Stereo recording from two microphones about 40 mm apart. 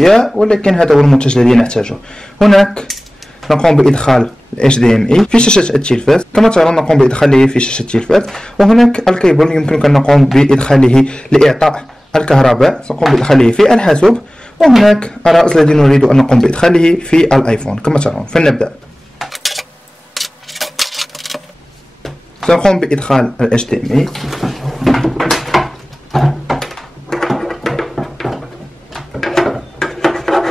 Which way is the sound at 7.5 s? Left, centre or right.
Left.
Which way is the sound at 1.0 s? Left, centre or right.
Left.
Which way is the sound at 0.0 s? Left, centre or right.
Centre.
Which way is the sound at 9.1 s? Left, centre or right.
Centre.